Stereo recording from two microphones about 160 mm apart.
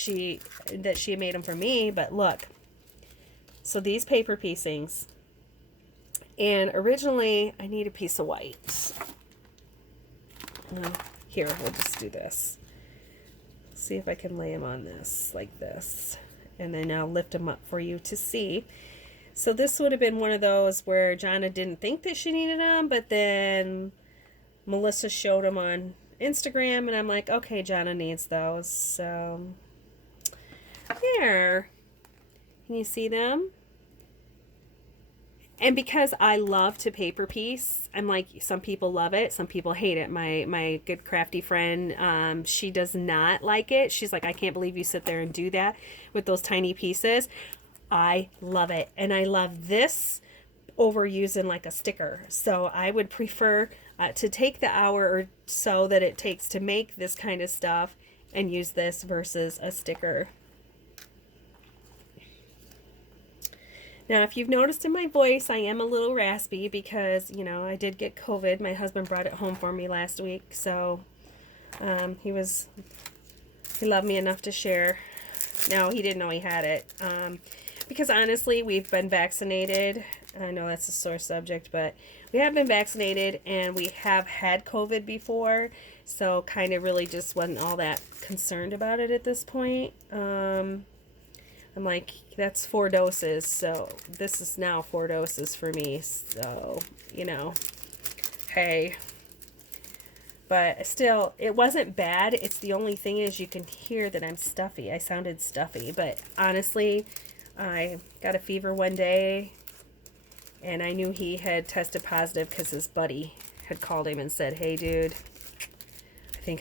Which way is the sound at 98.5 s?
60° left (ahead or behind).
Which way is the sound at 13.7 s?
50° left (ahead or behind).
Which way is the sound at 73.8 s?
50° left (ahead or behind).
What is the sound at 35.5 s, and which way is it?
A woman's voice, 50° left (ahead or behind).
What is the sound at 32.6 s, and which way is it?
A woman's voice, 50° left (ahead or behind).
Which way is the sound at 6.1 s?
45° left (ahead or behind).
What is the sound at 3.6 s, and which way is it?
Speech, 45° left (ahead or behind).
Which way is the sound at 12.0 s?
50° left (ahead or behind).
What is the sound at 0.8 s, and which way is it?
Speech, 55° left (ahead or behind).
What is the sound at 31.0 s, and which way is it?
Speech, 55° left (ahead or behind).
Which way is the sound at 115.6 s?
55° left (ahead or behind).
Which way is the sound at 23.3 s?
50° left (ahead or behind).